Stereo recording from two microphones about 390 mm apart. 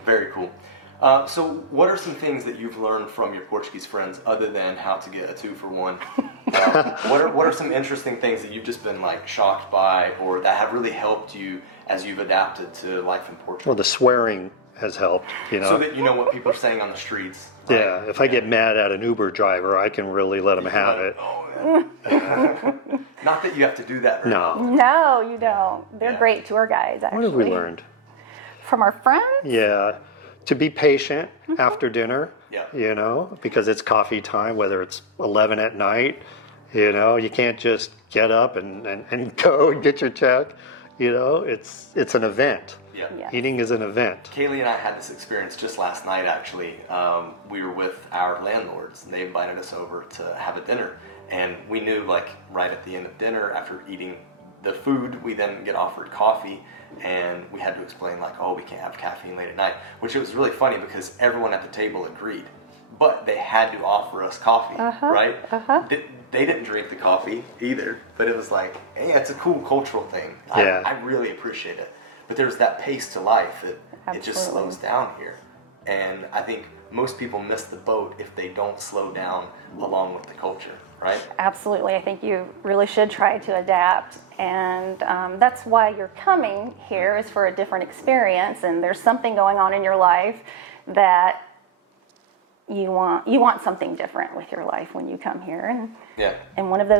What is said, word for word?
Very cool. Uh, so what are some things that you've learned from your Portuguese friends other than how to get a two for one? Uh, what, are, what are some interesting things that you've just been like shocked by or that have really helped you as you've adapted to life in Portugal? Well, the swearing has helped, you know. So that you know what people are saying on the streets. Right? Yeah, if I get mad at an Uber driver, I can really let him have it. Oh, yeah. Not that you have to do that. Right no. Now. No, you don't. They're yeah. great tour guides, actually. What have we learned? From our friends? Yeah. To be patient mm-hmm. after dinner, yeah. you know, because it's coffee time, whether it's eleven at night, you know, you can't just get up and, and, and go and get your check, you know, it's it's an event. Yeah. yeah. Eating is an event. Kaylee and I had this experience just last night, actually. Um, we were with our landlords, and they invited us over to have a dinner. And we knew, like, right at the end of dinner, after eating the food, we then get offered coffee, and we had to explain, like, oh, we can't have caffeine late at night, which it was really funny because everyone at the table agreed, but they had to offer us coffee, uh-huh, right? Uh-huh. They, they didn't drink the coffee either, but it was like, hey, it's a cool cultural thing. Yeah. I, I really appreciate it. But there's that pace to life that Absolutely. It just slows down here. And I think most people miss the boat if they don't slow down along with the culture, right? Absolutely. I think you really should try to adapt. And um, that's why you're coming here, is for a different experience. And there's something going on in your life that you want you want something different with your life when you come here. And, yeah. and one of those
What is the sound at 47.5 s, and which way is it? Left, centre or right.
Speech, right.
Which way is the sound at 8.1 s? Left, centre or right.
Right.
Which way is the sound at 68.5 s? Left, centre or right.
Right.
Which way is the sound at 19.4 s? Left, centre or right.
Left.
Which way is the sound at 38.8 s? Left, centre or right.
Left.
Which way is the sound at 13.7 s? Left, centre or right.
Left.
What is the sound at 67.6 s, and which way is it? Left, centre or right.
Speech, right.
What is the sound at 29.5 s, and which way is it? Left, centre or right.
Speech, left.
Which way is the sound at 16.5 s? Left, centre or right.
Right.